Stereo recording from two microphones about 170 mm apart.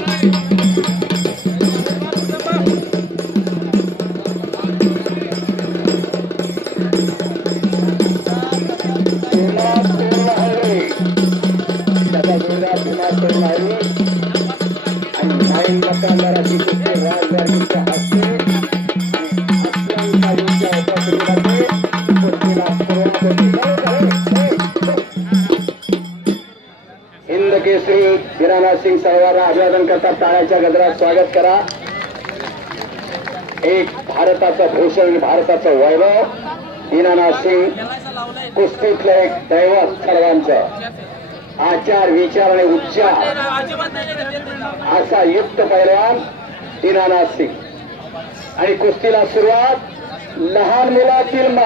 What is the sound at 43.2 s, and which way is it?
Speech, 10° left (ahead or behind).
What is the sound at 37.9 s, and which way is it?
Speech, 15° left (ahead or behind).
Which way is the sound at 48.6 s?
55° right (ahead or behind).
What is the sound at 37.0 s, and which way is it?
Speech, 55° right (ahead or behind).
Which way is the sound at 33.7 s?
55° right (ahead or behind).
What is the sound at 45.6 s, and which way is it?
Speech, 55° right (ahead or behind).